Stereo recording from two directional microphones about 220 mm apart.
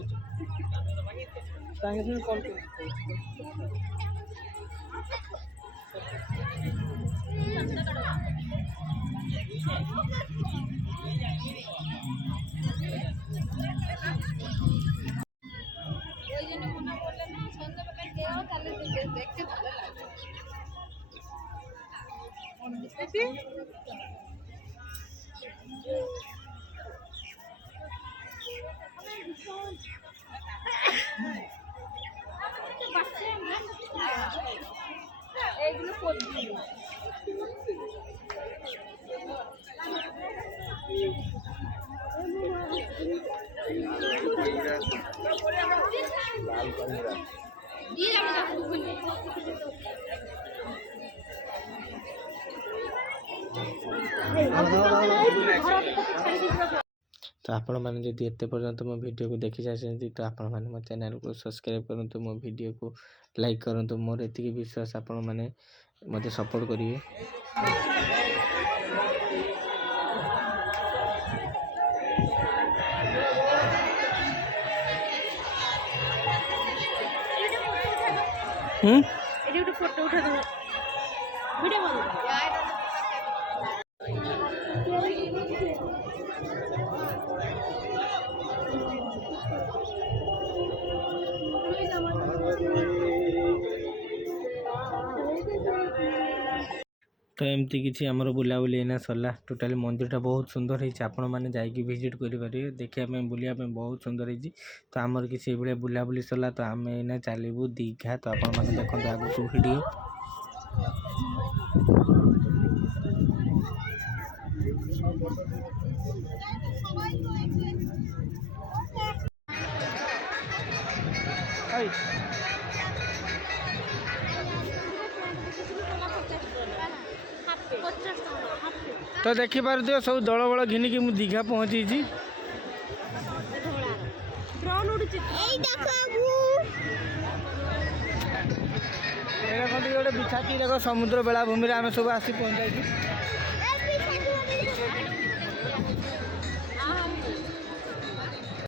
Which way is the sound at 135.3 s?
30° right (ahead or behind).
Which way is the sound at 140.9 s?
5° left (ahead or behind).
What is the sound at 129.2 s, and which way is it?
Speech, centre (ahead or behind).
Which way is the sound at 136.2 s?
45° right (ahead or behind).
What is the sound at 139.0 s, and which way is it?
Music, 45° right (ahead or behind).